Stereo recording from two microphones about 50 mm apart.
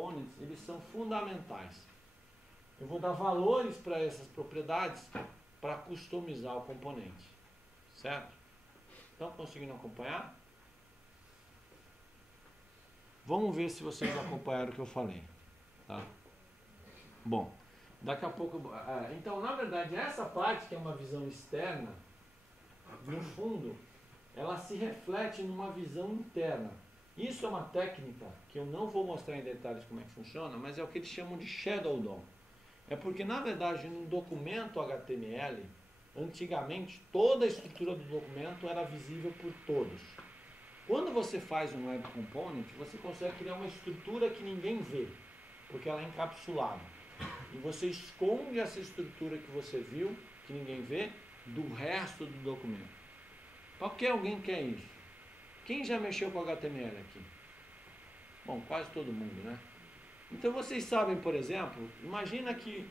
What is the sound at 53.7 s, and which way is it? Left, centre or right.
Speech, centre.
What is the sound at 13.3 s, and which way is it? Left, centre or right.
Speech, centre.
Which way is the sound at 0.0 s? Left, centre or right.
Centre.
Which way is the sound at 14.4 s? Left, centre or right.
Centre.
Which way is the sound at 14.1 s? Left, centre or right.
Centre.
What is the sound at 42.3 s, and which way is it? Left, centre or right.
Speech, centre.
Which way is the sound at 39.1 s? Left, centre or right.
Right.